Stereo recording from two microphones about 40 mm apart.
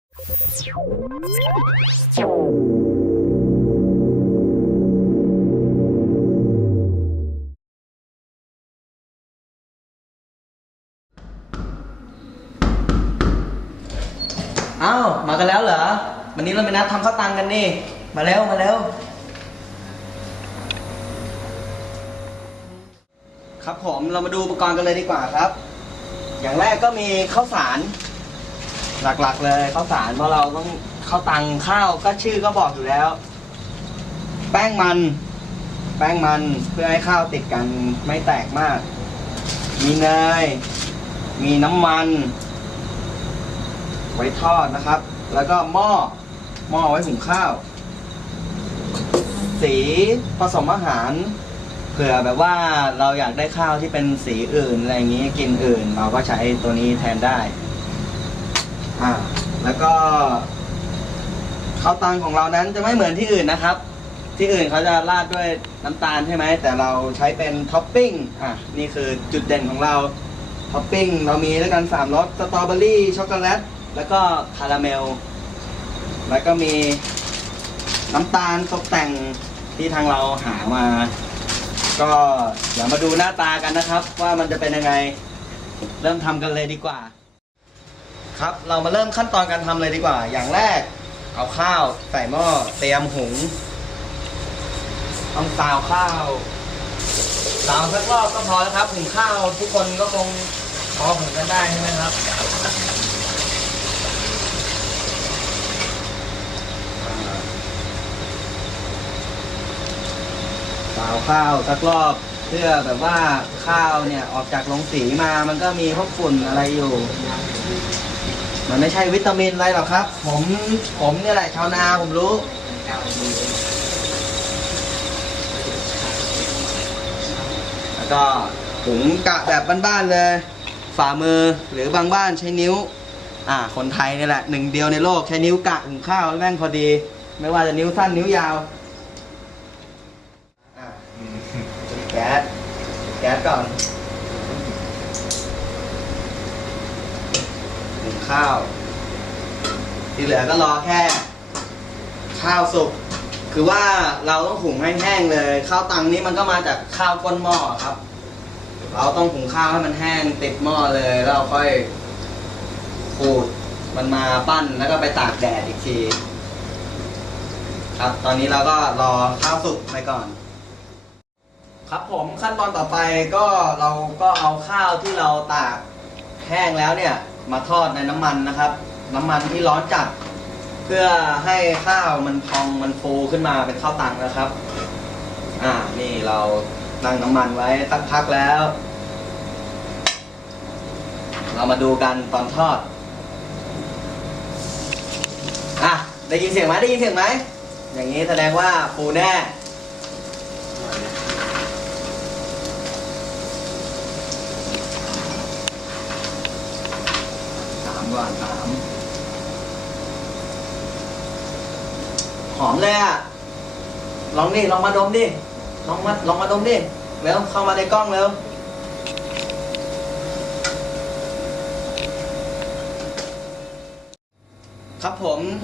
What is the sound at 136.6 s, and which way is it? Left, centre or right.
Speech, centre.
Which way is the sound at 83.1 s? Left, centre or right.
Centre.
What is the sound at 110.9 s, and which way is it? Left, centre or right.
Speech, centre.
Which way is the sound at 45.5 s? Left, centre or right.
Centre.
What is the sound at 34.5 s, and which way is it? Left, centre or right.
A woman's voice, centre.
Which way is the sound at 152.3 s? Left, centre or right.
Centre.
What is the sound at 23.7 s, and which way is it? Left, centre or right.
A woman's voice, centre.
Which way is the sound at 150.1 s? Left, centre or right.
Centre.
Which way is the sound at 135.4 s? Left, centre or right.
Centre.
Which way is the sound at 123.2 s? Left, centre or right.
Centre.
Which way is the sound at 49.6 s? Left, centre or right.
Centre.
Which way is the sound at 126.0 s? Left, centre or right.
Centre.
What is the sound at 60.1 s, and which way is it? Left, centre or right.
Speech, centre.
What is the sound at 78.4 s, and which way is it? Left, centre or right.
A man's voice, centre.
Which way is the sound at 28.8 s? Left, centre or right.
Centre.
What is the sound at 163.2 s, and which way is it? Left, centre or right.
Speech, centre.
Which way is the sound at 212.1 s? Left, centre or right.
Centre.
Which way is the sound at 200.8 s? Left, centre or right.
Centre.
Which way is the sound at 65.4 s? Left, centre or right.
Centre.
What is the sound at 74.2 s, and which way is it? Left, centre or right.
Speech, centre.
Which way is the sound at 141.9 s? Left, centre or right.
Centre.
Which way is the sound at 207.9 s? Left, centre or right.
Centre.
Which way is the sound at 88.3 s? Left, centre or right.
Centre.